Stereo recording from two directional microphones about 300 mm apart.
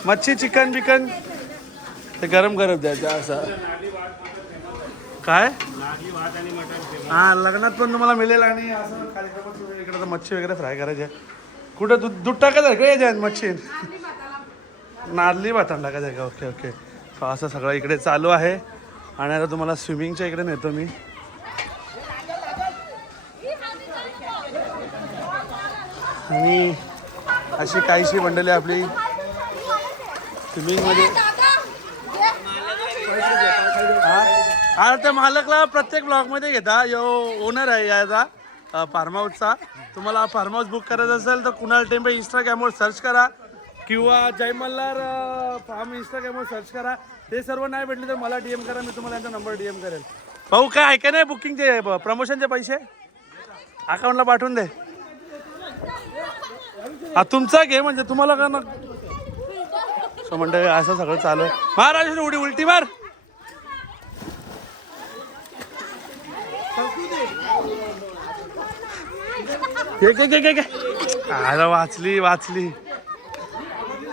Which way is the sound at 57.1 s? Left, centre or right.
Centre.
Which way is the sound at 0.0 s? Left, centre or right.
Centre.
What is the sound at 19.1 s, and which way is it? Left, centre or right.
Speech, centre.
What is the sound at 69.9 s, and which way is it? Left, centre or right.
A man's voice, centre.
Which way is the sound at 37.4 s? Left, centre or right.
Centre.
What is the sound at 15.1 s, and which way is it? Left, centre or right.
A man's voice, centre.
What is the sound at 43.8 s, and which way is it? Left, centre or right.
A man's voice, left.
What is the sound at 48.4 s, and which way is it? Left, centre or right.
Speech, right.